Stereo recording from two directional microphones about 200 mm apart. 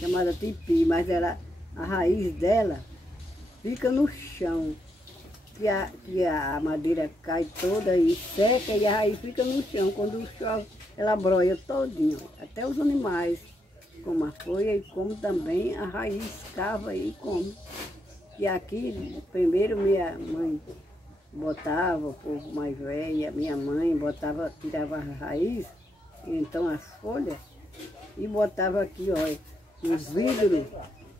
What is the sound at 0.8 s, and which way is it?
Speech, 15° left (ahead or behind).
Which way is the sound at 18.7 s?
15° left (ahead or behind).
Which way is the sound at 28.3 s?
15° left (ahead or behind).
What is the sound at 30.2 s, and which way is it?
Speech, 20° left (ahead or behind).